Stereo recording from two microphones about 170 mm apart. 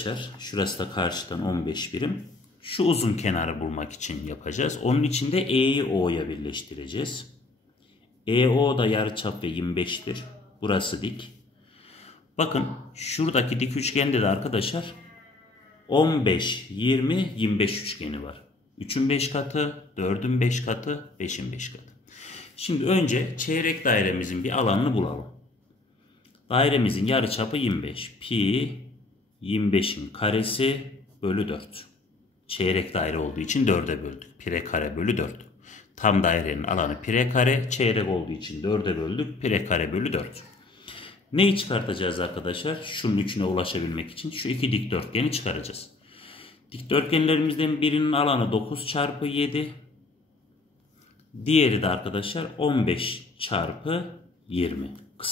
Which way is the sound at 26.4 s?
35° left (ahead or behind).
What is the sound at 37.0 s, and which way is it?
Speech, 45° left (ahead or behind).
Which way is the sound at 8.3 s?
30° left (ahead or behind).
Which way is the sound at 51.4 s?
40° left (ahead or behind).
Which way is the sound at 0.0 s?
30° left (ahead or behind).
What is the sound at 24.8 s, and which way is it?
Speech, 30° left (ahead or behind).